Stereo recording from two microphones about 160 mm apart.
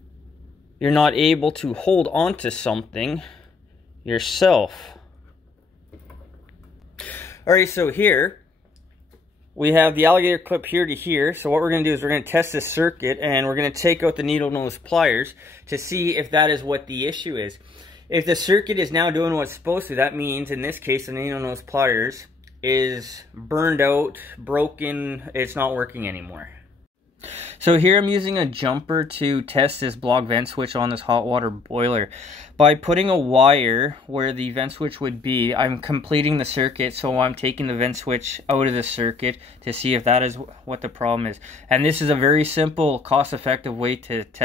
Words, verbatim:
you're not able to hold on to something yourself. Alright, so here we have the alligator clip here to here. So what we're going to do is we're going to test this circuit, and we're going to take out the needle nose pliers to see if that is what the issue is. If the circuit is now doing what it's supposed to, that means in this case the needle nose pliers is burned out, broken, it's not working anymore. So here I'm using a jumper to test this block vent switch on this hot water boiler. By putting a wire where the vent switch would be, I'm completing the circuit, so I'm taking the vent switch out of the circuit to see if that is what the problem is. And this is a very simple, cost-effective way to test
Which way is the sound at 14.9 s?
Centre (ahead or behind).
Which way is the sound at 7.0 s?
10° left (ahead or behind).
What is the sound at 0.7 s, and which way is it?
Speech, centre (ahead or behind).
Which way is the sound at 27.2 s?
45° right (ahead or behind).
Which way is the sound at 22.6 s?
25° right (ahead or behind).